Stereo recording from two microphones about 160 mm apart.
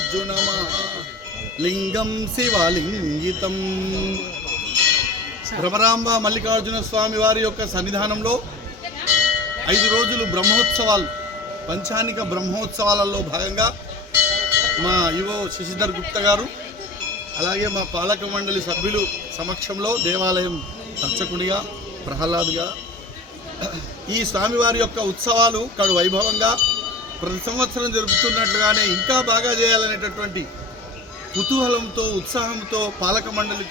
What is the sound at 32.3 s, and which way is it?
Speech, 30° right (ahead or behind).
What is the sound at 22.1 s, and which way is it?
A man's voice, 25° right (ahead or behind).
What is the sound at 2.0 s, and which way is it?
A man's voice, 25° right (ahead or behind).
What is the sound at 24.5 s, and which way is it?
Speech, 30° right (ahead or behind).